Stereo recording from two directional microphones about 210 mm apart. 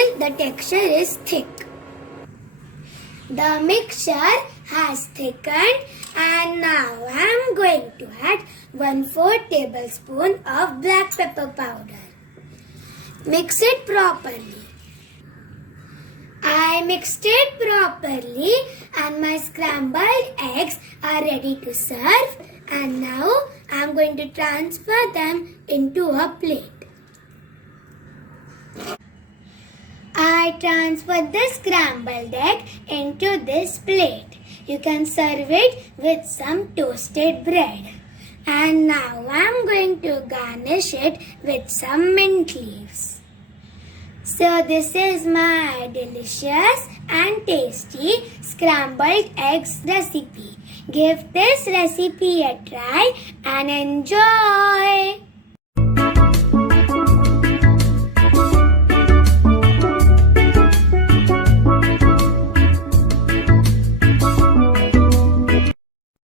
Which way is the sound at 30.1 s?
40° right (ahead or behind).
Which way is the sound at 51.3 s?
5° right (ahead or behind).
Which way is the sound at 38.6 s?
45° right (ahead or behind).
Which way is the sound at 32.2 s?
35° right (ahead or behind).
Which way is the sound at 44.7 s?
30° right (ahead or behind).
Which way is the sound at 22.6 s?
45° right (ahead or behind).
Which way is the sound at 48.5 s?
30° right (ahead or behind).